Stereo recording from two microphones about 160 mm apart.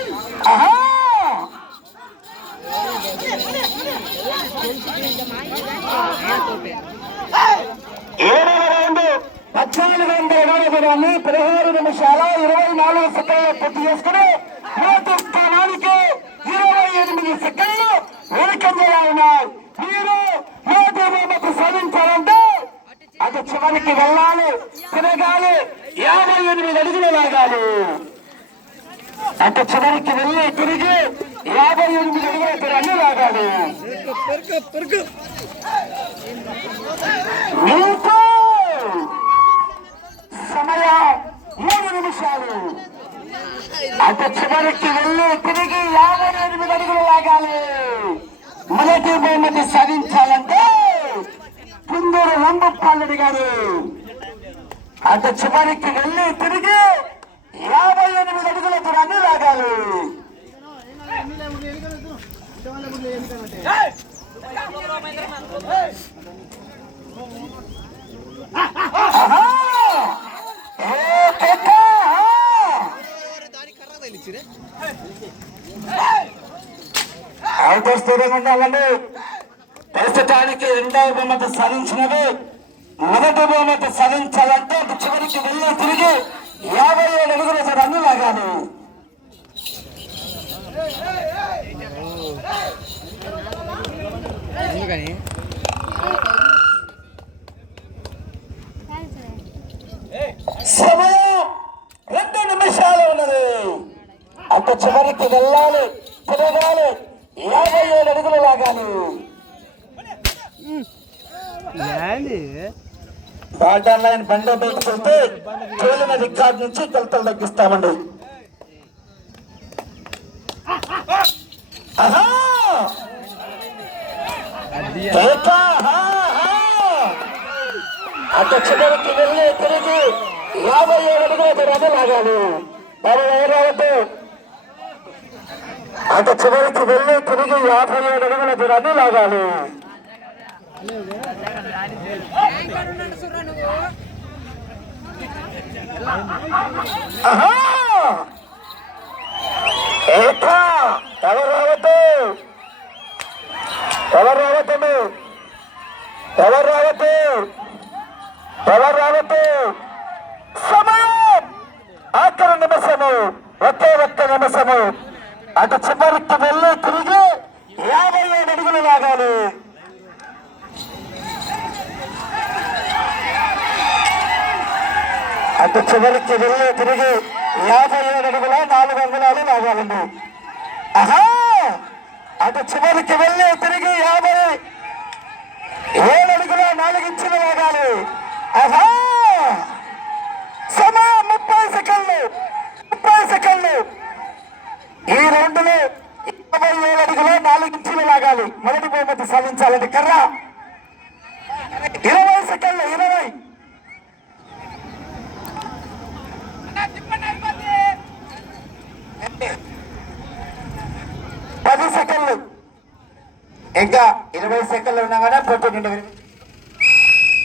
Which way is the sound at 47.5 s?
70° right (ahead or behind).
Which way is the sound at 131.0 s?
65° right (ahead or behind).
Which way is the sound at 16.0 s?
90° right.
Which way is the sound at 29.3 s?
75° right (ahead or behind).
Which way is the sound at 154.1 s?
25° right (ahead or behind).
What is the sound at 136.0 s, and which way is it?
A man's voice, 25° right (ahead or behind).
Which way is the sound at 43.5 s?
80° right.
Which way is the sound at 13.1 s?
80° right.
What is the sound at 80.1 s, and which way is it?
Speech, 70° right (ahead or behind).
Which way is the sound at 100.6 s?
45° right (ahead or behind).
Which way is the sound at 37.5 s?
70° right (ahead or behind).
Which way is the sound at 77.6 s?
80° right.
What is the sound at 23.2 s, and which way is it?
A man's voice, 80° right.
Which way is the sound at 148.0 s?
10° right (ahead or behind).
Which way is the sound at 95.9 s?
60° right (ahead or behind).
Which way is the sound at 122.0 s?
45° right (ahead or behind).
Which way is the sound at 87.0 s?
40° right (ahead or behind).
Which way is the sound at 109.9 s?
45° right (ahead or behind).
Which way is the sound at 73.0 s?
70° right (ahead or behind).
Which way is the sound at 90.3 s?
15° right (ahead or behind).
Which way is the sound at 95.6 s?
40° right (ahead or behind).